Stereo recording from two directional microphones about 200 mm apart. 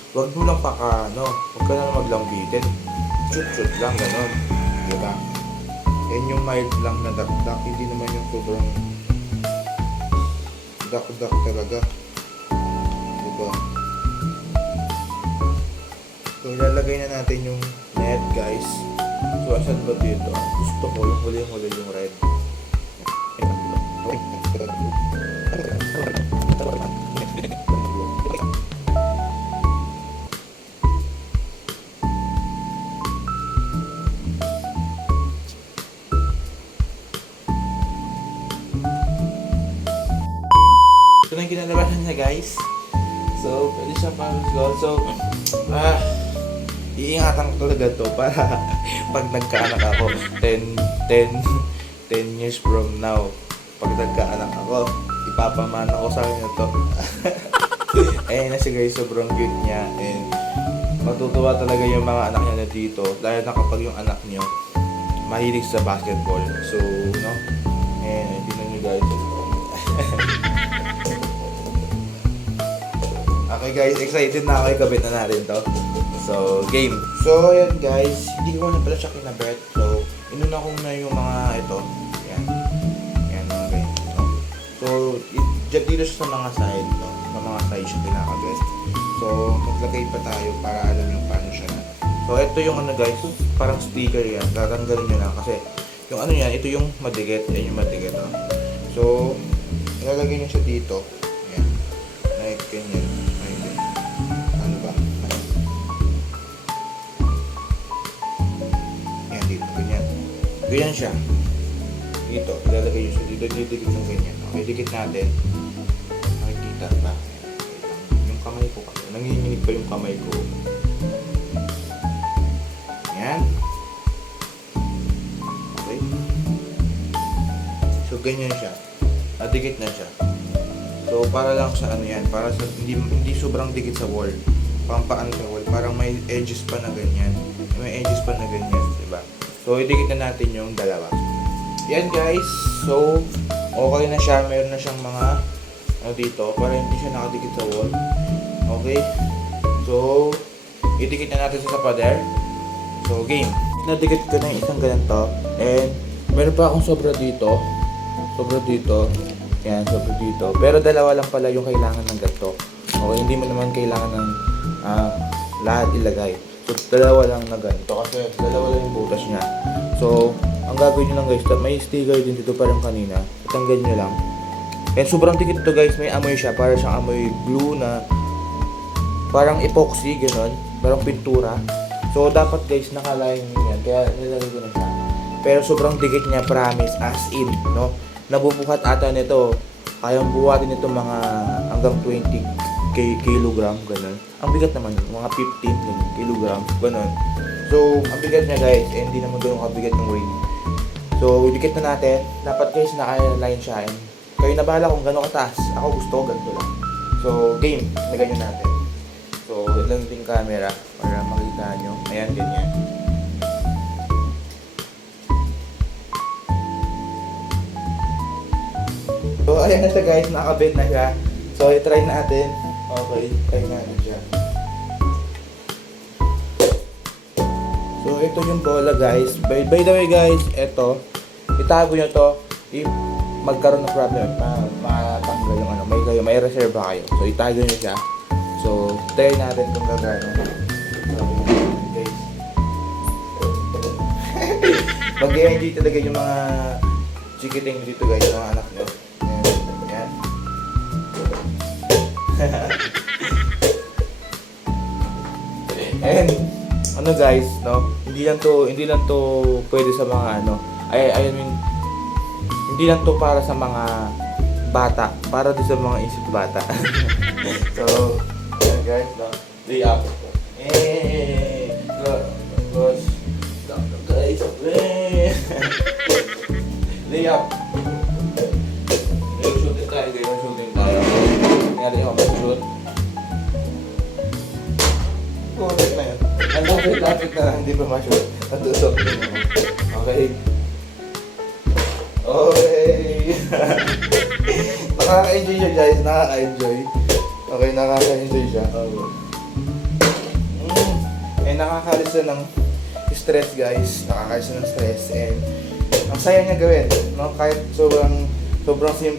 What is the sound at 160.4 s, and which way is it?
Speech, 10° left (ahead or behind).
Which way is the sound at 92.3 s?
Centre (ahead or behind).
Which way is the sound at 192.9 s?
5° left (ahead or behind).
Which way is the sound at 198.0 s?
Centre (ahead or behind).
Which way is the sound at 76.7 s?
5° left (ahead or behind).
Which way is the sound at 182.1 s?
5° left (ahead or behind).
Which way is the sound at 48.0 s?
5° left (ahead or behind).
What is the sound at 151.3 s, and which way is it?
Speech, centre (ahead or behind).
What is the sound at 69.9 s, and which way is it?
Music, centre (ahead or behind).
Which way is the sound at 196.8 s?
5° left (ahead or behind).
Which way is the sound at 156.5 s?
25° left (ahead or behind).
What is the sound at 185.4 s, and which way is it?
Speech, centre (ahead or behind).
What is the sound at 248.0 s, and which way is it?
Speech, centre (ahead or behind).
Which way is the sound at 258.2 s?
5° left (ahead or behind).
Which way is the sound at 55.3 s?
5° left (ahead or behind).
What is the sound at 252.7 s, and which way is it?
Music, centre (ahead or behind).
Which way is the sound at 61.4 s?
5° left (ahead or behind).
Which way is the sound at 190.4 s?
Centre (ahead or behind).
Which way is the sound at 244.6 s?
Centre (ahead or behind).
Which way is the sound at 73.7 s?
Centre (ahead or behind).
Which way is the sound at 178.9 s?
Centre (ahead or behind).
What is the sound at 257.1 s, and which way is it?
Speech, 15° left (ahead or behind).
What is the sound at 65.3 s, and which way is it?
Speech, 5° left (ahead or behind).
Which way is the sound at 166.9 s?
10° left (ahead or behind).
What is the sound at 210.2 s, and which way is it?
Speech, 5° left (ahead or behind).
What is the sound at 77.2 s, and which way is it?
Music, 10° right (ahead or behind).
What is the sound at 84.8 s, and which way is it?
Music, centre (ahead or behind).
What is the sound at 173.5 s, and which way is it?
Speech, 5° left (ahead or behind).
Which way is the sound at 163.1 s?
5° left (ahead or behind).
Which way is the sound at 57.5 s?
Centre (ahead or behind).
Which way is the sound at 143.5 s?
5° left (ahead or behind).